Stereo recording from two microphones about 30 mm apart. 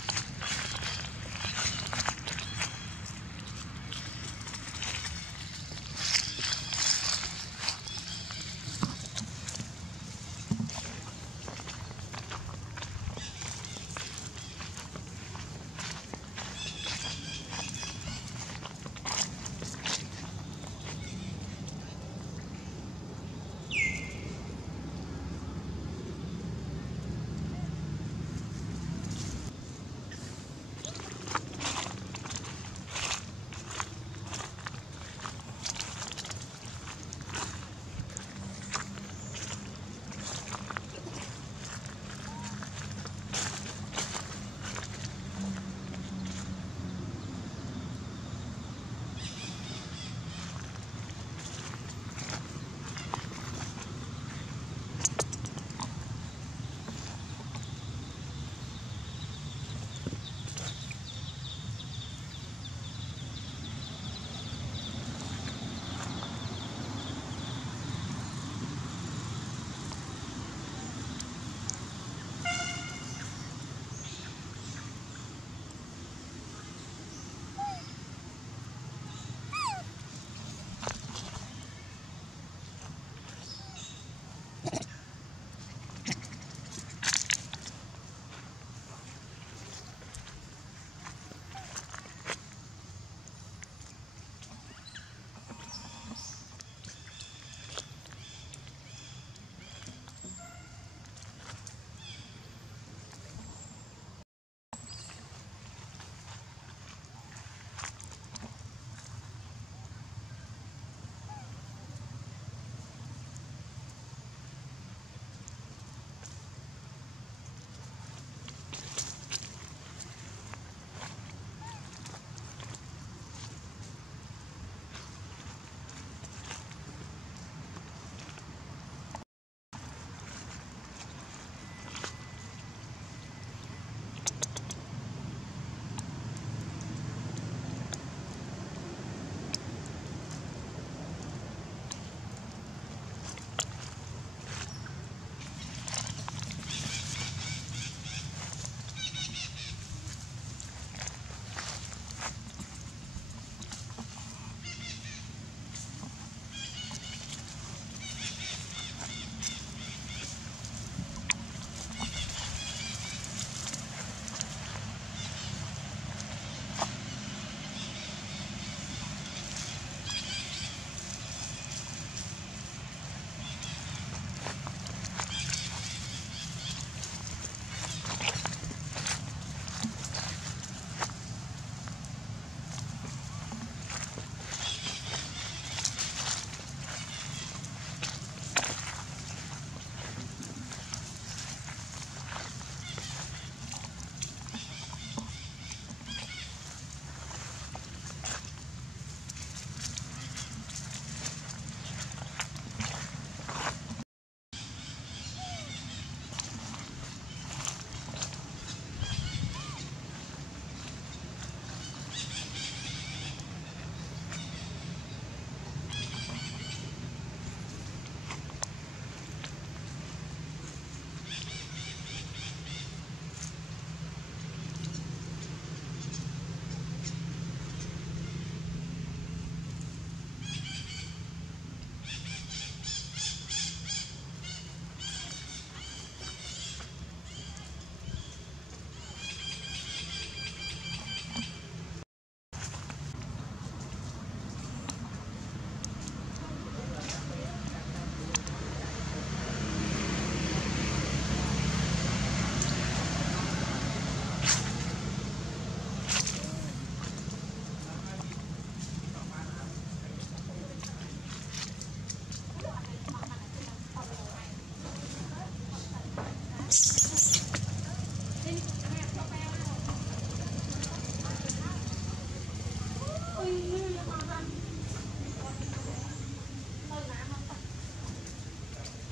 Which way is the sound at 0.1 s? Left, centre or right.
Left.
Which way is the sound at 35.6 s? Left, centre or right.
Centre.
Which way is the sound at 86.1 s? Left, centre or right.
Centre.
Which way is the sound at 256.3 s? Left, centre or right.
Centre.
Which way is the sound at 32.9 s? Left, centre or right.
Centre.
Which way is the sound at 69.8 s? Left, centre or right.
Centre.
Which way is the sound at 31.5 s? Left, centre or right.
Centre.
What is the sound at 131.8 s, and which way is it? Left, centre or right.
Walk, centre.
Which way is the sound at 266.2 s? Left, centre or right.
Centre.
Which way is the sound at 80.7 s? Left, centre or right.
Centre.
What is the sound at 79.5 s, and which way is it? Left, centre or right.
Dog, centre.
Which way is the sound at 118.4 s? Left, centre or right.
Right.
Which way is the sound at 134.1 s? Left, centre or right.
Centre.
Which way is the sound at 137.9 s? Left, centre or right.
Centre.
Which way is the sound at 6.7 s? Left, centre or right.
Left.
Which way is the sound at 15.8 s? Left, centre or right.
Centre.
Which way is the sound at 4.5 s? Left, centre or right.
Left.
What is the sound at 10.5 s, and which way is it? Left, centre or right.
Clip-clop, centre.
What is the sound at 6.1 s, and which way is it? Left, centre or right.
Walk, centre.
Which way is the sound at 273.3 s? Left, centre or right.
Centre.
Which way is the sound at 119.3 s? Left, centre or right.
Right.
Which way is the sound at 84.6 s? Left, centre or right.
Centre.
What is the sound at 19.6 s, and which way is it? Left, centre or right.
Walk, centre.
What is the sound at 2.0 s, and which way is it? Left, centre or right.
Walk, left.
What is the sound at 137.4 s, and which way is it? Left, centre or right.
Vehicle, centre.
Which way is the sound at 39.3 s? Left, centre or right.
Centre.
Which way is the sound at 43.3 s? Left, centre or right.
Centre.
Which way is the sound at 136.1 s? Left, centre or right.
Centre.